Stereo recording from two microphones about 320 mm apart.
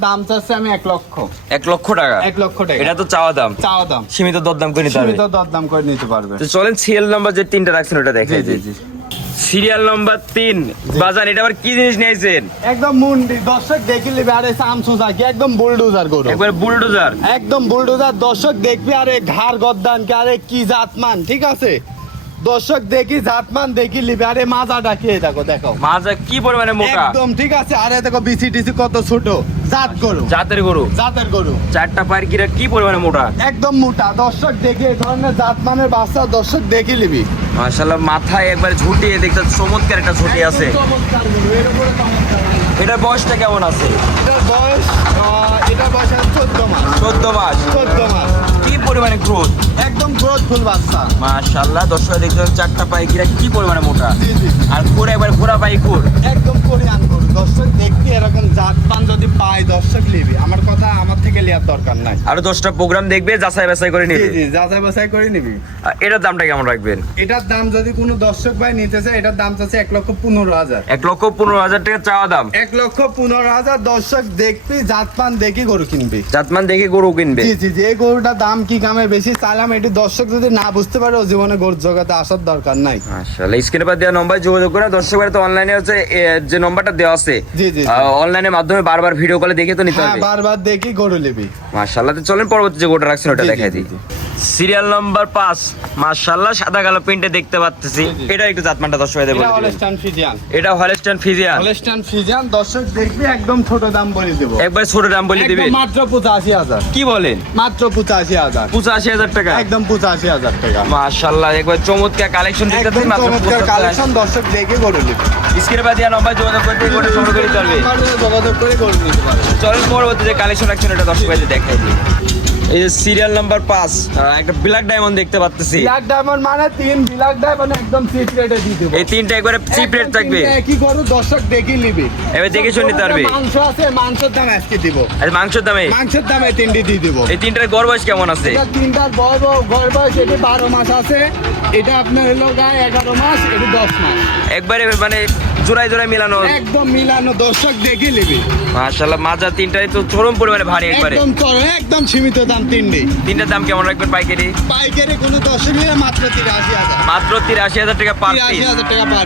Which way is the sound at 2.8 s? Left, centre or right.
Centre.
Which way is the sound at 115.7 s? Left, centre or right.
Centre.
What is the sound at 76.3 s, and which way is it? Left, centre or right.
Speech, centre.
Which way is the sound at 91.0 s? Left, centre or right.
Centre.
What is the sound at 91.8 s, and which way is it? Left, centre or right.
A man's voice, centre.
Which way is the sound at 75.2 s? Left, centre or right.
Centre.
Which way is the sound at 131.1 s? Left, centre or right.
Left.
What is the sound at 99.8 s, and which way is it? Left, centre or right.
Speech, right.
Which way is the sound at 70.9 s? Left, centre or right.
Centre.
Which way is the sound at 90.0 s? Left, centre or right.
Centre.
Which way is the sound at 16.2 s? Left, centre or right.
Centre.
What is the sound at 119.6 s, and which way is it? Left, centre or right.
Speech, centre.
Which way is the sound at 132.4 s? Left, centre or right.
Centre.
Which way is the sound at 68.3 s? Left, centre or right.
Right.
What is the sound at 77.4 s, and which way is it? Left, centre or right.
A man's voice, centre.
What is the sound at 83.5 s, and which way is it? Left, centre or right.
Speech, centre.